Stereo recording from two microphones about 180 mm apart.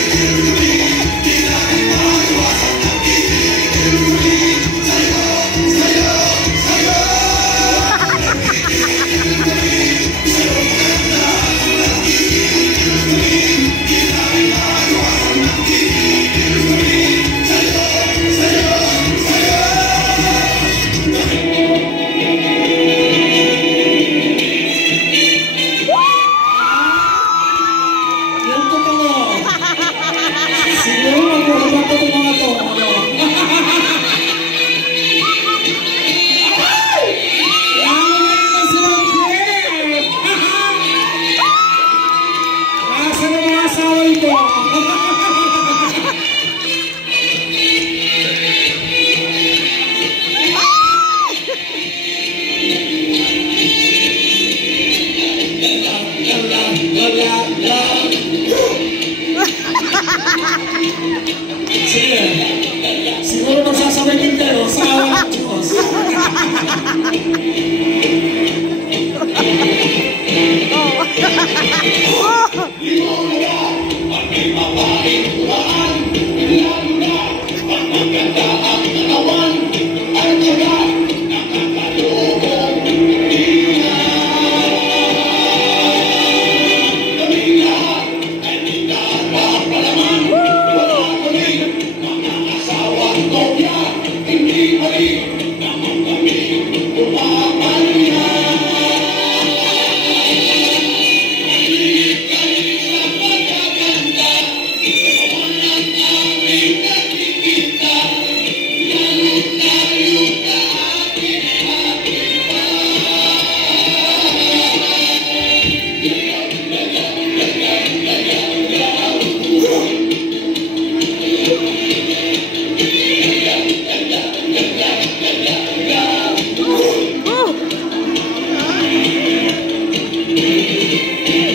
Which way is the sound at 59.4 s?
25° left (ahead or behind).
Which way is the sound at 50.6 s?
25° left (ahead or behind).